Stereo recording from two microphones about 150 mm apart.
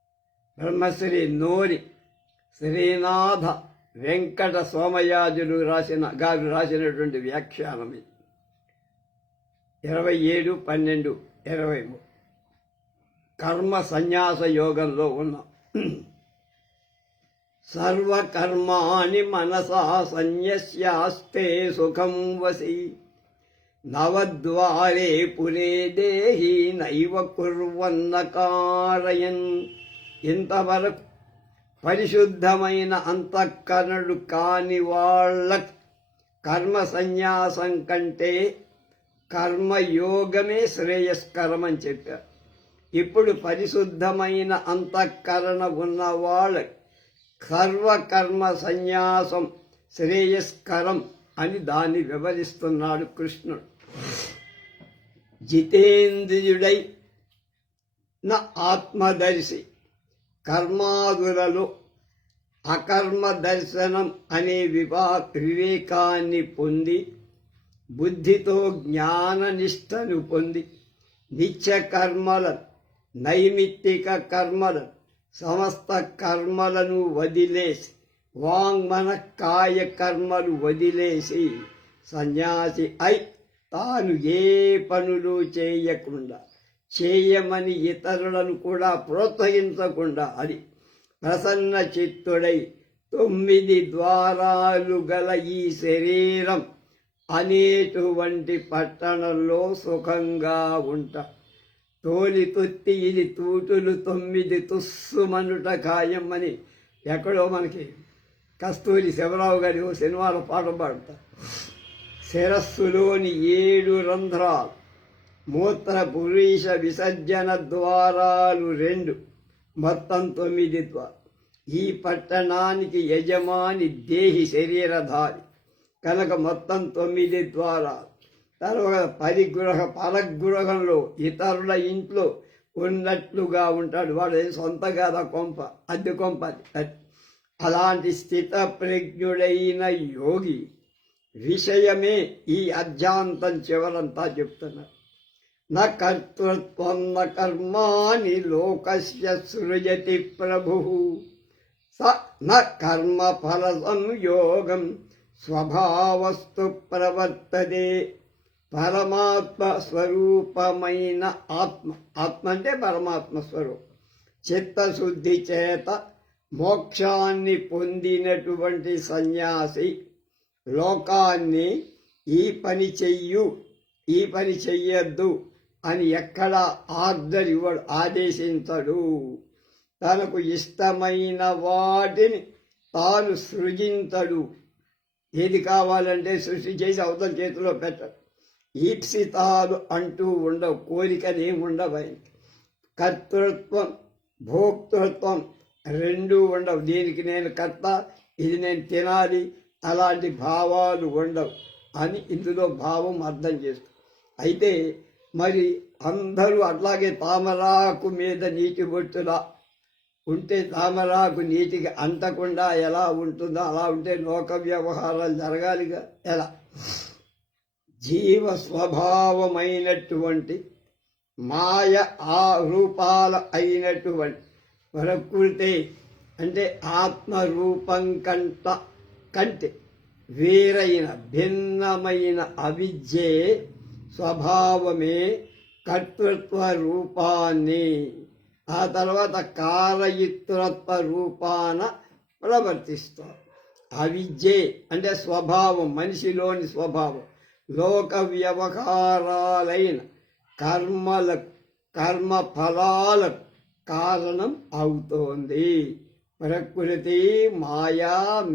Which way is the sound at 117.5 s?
20° left (ahead or behind).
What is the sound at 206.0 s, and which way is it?
A man's voice, 20° left (ahead or behind).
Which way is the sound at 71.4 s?
20° left (ahead or behind).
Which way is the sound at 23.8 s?
20° left (ahead or behind).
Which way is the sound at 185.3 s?
20° left (ahead or behind).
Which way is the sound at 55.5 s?
20° left (ahead or behind).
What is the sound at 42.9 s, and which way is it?
Mantra, 20° left (ahead or behind).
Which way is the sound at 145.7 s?
20° left (ahead or behind).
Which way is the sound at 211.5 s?
20° left (ahead or behind).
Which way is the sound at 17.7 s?
20° left (ahead or behind).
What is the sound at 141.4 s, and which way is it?
Speech, 20° left (ahead or behind).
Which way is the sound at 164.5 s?
25° left (ahead or behind).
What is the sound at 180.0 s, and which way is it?
Speech, 20° left (ahead or behind).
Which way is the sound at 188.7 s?
25° left (ahead or behind).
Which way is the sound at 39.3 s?
20° left (ahead or behind).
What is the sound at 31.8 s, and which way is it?
Mantra, 15° left (ahead or behind).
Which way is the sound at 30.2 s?
15° left (ahead or behind).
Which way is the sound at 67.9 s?
20° left (ahead or behind).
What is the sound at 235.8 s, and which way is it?
Speech, 20° left (ahead or behind).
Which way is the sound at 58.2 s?
20° left (ahead or behind).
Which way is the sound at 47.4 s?
20° left (ahead or behind).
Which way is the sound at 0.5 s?
15° left (ahead or behind).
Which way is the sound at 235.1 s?
20° left (ahead or behind).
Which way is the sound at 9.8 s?
15° left (ahead or behind).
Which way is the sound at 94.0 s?
20° left (ahead or behind).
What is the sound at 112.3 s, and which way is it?
Speech, 20° left (ahead or behind).